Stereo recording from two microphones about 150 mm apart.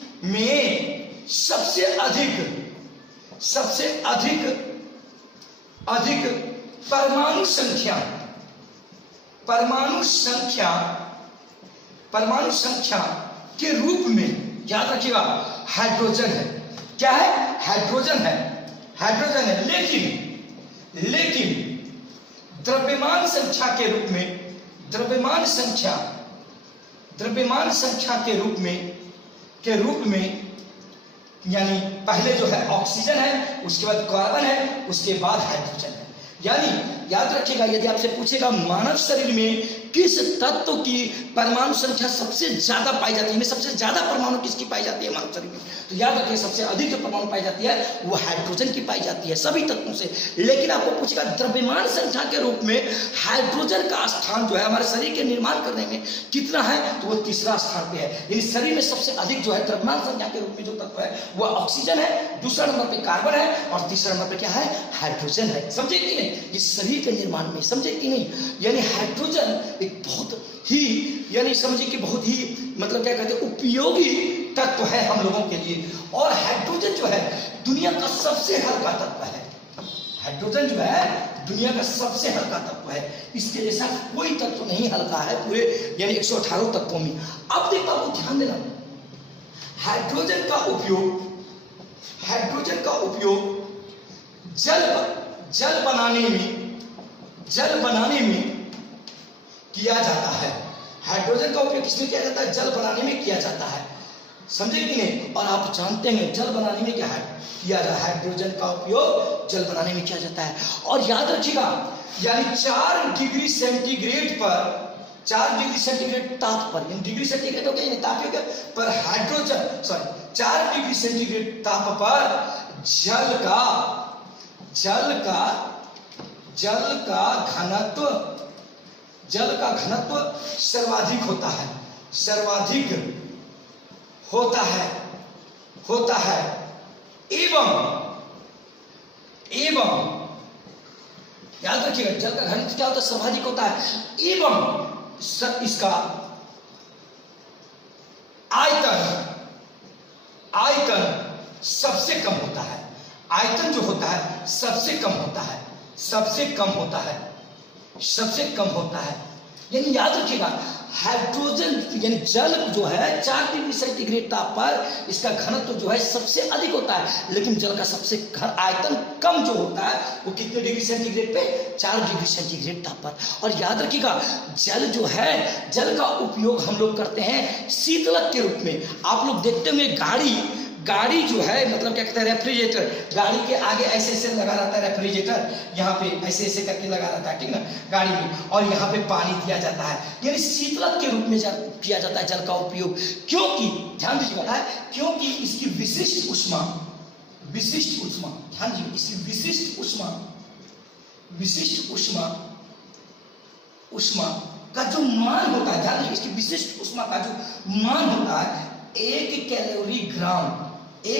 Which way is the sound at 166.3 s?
15° left (ahead or behind).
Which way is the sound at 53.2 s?
5° left (ahead or behind).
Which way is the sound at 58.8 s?
20° left (ahead or behind).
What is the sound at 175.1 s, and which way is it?
A woman's voice, 5° left (ahead or behind).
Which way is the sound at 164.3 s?
10° left (ahead or behind).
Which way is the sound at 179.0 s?
5° left (ahead or behind).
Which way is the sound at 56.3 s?
5° left (ahead or behind).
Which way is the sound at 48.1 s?
10° left (ahead or behind).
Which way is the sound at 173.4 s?
10° left (ahead or behind).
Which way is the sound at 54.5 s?
5° left (ahead or behind).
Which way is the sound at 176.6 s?
15° left (ahead or behind).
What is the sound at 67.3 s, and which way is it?
A man's voice, 15° left (ahead or behind).